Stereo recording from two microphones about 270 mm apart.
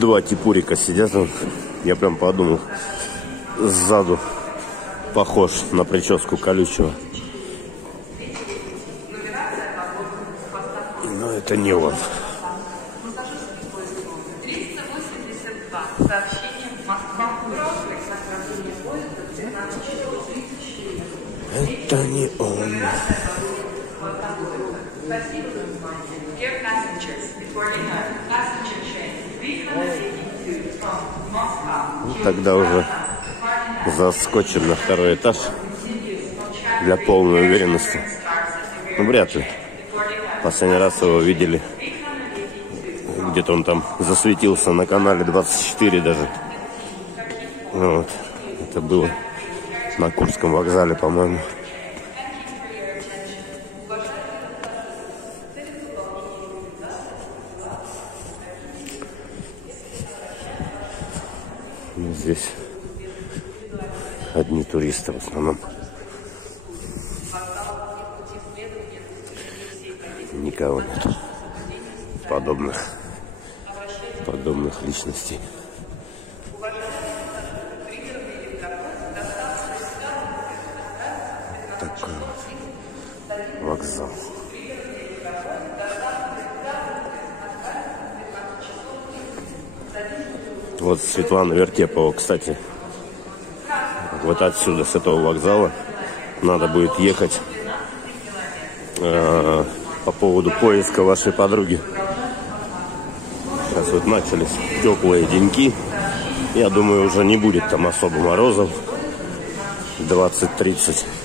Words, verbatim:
Два типурика сидят, я прям подумал, сзаду похож на прическу колючего. Но это не он. триста восемьдесят два. Сообщение Москва. Это не он. Dear passengers, before you have passenger train three eighty-two from Moscow. Тогда уже заскочим на второй этаж для полной уверенности. Ну, вряд ли. Последний раз его видели. Где-то он там засветился на канале двадцать четыре даже. Вот. Это было на Курском вокзале, по-моему. Здесь одни туристы в основном. Никого нет подобных подобных личностей. Такой вот вокзал. Вот Светлана Вертепова, кстати, вот отсюда, с этого вокзала, надо будет ехать э, по поводу поиска вашей подруги. Сейчас вот начались теплые деньки. Я думаю, уже не будет там особо морозов. двадцать тридцать.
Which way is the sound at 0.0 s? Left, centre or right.
Centre.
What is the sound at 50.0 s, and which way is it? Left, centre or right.
Speech, left.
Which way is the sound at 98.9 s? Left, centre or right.
Left.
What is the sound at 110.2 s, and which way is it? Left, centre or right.
Speech, centre.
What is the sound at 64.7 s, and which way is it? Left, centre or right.
A man's voice, centre.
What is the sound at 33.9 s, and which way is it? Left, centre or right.
Speech, centre.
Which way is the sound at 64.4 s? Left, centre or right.
Centre.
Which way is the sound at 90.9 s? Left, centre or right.
Left.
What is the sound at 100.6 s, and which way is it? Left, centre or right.
Speech, centre.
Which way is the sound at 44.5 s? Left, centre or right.
Left.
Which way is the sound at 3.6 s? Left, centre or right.
Centre.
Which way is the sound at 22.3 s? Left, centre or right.
Left.